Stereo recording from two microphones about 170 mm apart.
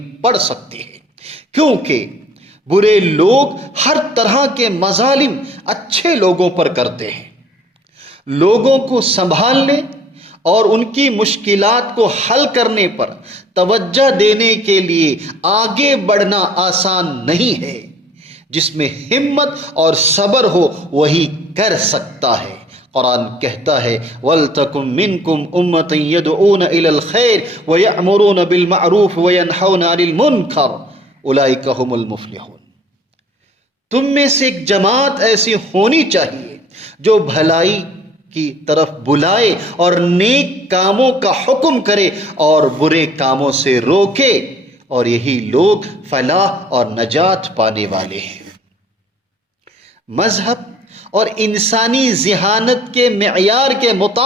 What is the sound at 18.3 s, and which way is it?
Speech, 35° right (ahead or behind).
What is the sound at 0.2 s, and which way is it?
A man's voice, 35° right (ahead or behind).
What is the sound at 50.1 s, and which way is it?
A man's voice, 35° right (ahead or behind).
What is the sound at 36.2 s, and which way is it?
A man's voice, 35° right (ahead or behind).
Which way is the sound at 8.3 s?
35° right (ahead or behind).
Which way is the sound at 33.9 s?
40° right (ahead or behind).